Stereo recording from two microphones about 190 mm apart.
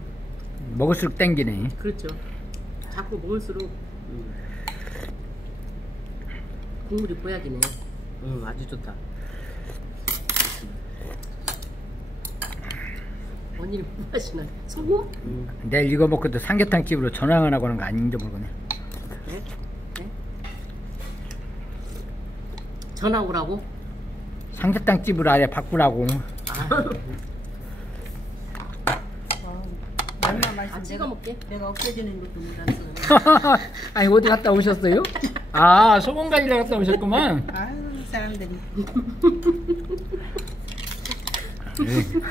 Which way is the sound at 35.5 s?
15° left (ahead or behind).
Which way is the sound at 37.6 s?
60° left (ahead or behind).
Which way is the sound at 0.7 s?
10° left (ahead or behind).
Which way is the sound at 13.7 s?
20° right (ahead or behind).